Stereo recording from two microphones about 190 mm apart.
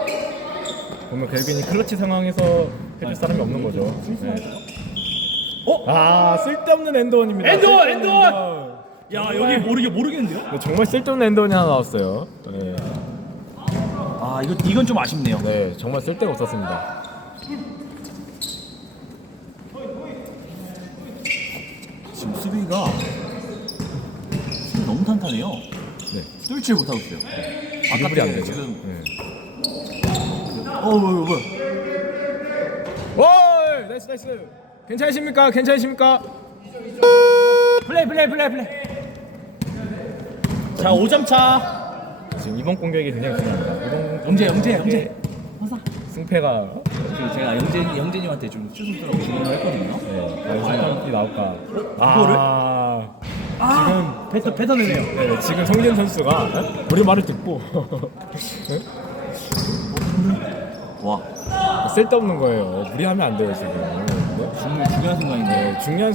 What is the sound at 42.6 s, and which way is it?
Speech, 45° right (ahead or behind).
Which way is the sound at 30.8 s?
20° right (ahead or behind).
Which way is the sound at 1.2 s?
55° right (ahead or behind).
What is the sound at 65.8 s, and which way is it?
Speech, 50° right (ahead or behind).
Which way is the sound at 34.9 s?
60° left (ahead or behind).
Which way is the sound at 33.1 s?
55° left (ahead or behind).